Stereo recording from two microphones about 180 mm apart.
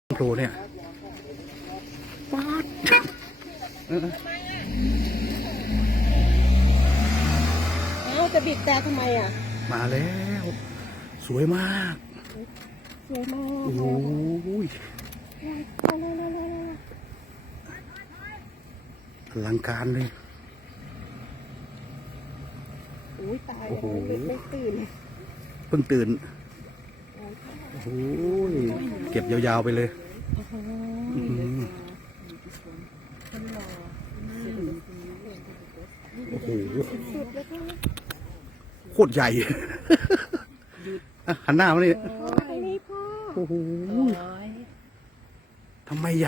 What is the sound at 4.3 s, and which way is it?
Vehicle, 55° left (ahead or behind).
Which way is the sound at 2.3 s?
10° right (ahead or behind).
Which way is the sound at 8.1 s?
30° left (ahead or behind).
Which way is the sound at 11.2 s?
15° right (ahead or behind).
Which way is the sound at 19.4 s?
15° right (ahead or behind).